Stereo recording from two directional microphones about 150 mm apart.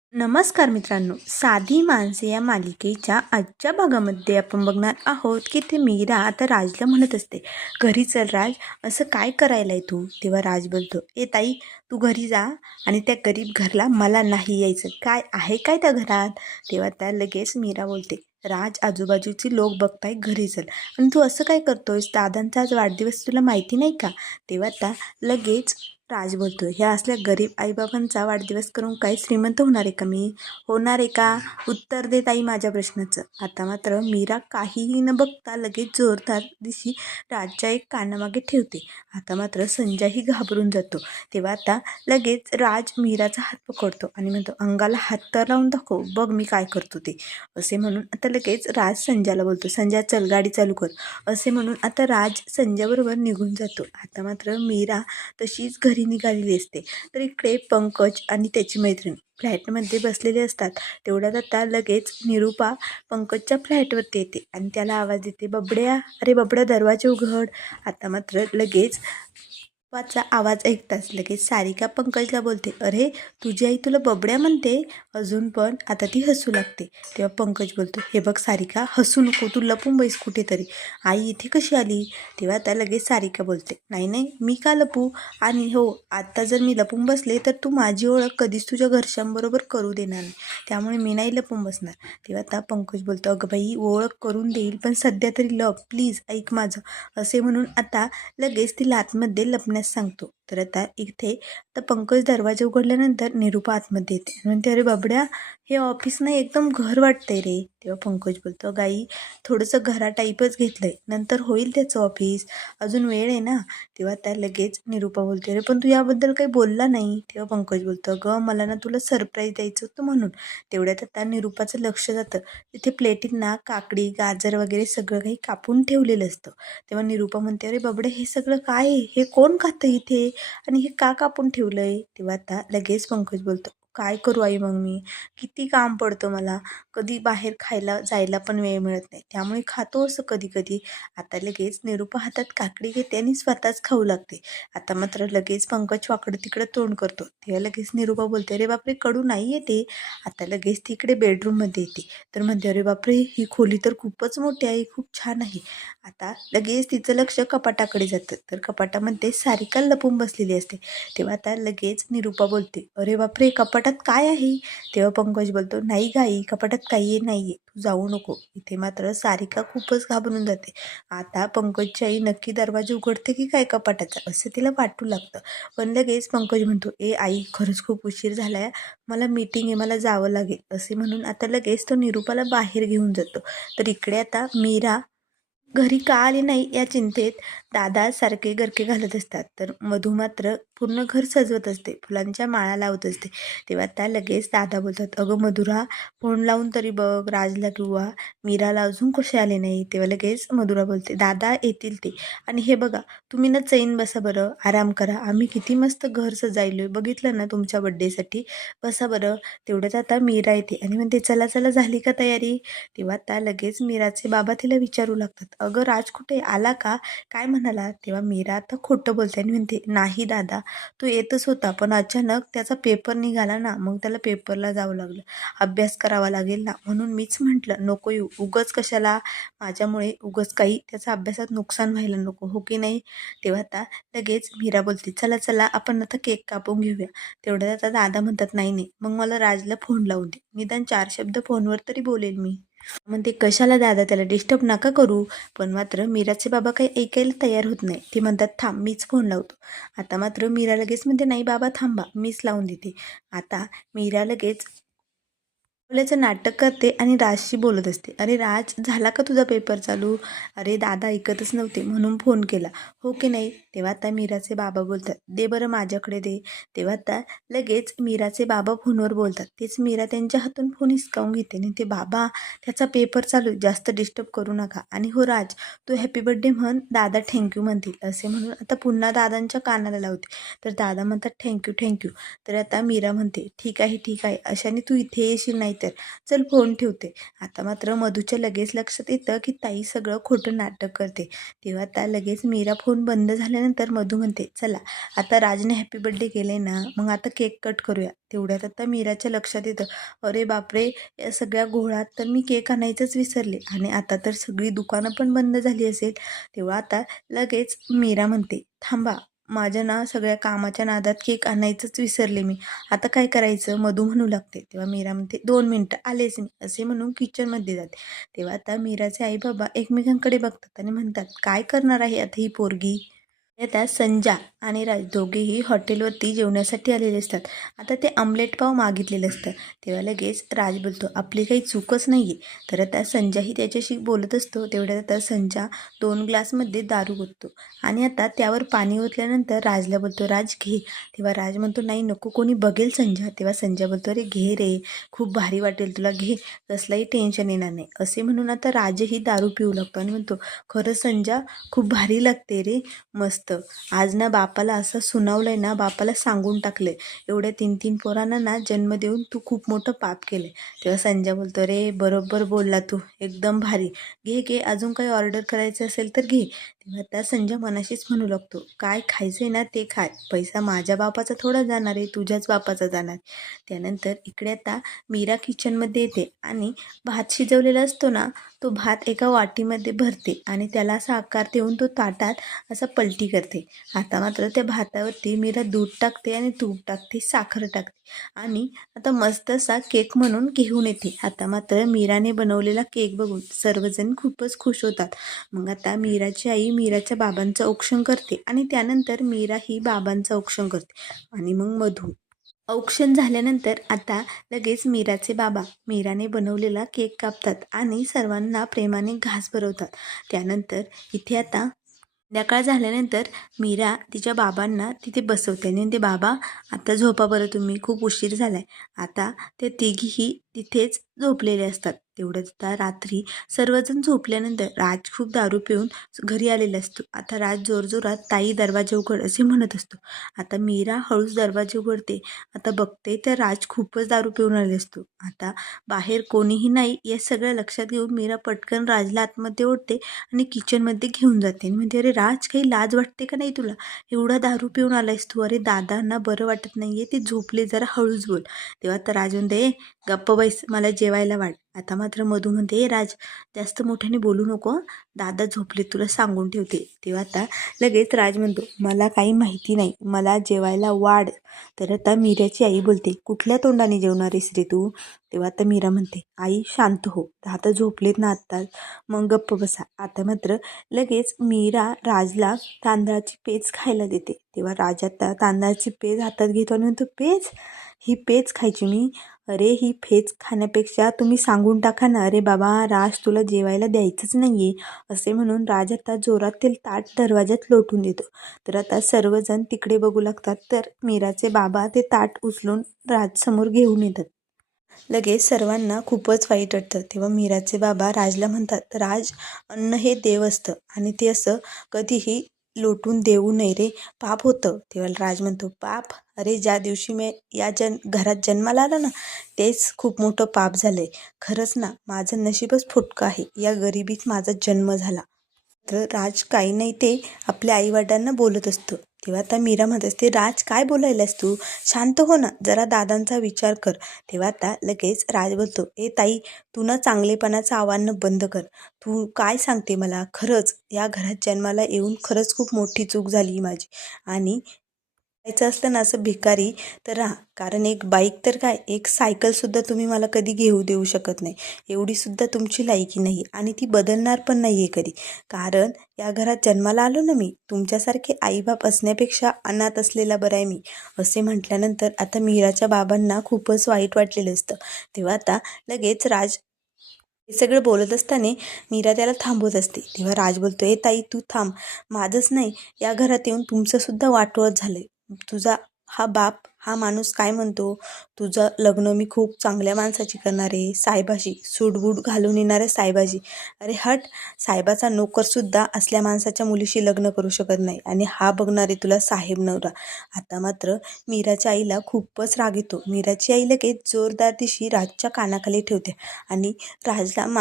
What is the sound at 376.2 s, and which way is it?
Speech, 25° right (ahead or behind).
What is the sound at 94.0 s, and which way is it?
Speech, 20° right (ahead or behind).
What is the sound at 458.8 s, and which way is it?
Speech, 35° right (ahead or behind).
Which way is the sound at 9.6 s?
35° right (ahead or behind).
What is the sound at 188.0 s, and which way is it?
A woman's voice, 25° right (ahead or behind).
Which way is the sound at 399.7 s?
30° right (ahead or behind).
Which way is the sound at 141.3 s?
25° right (ahead or behind).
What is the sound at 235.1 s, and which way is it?
A woman's voice, 25° right (ahead or behind).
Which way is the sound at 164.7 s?
20° right (ahead or behind).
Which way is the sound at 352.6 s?
25° right (ahead or behind).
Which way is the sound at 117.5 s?
20° right (ahead or behind).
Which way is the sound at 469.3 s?
15° right (ahead or behind).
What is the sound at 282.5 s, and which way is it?
Speech, 25° right (ahead or behind).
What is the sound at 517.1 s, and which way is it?
Speech, 10° right (ahead or behind).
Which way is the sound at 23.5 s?
25° right (ahead or behind).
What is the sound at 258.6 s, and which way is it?
Speech, 25° right (ahead or behind).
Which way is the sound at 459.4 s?
20° right (ahead or behind).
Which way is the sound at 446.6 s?
25° right (ahead or behind).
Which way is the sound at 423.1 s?
25° right (ahead or behind).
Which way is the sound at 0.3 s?
20° right (ahead or behind).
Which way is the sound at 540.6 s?
5° right (ahead or behind).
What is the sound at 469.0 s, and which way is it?
A woman's voice, 5° right (ahead or behind).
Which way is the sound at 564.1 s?
10° right (ahead or behind).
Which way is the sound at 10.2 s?
20° right (ahead or behind).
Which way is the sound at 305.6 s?
25° right (ahead or behind).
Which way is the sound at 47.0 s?
15° right (ahead or behind).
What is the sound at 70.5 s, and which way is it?
Speech, 20° right (ahead or behind).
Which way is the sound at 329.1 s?
25° right (ahead or behind).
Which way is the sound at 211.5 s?
25° right (ahead or behind).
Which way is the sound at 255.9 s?
20° right (ahead or behind).